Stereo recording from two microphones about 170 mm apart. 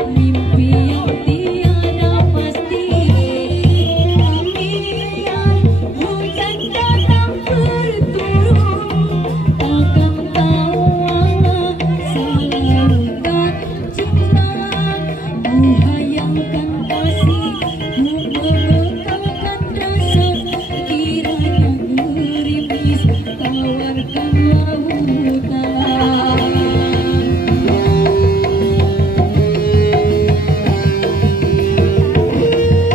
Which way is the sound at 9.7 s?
35° left (ahead or behind).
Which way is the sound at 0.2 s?
35° left (ahead or behind).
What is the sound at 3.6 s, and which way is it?
Music, 45° left (ahead or behind).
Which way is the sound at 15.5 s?
50° left (ahead or behind).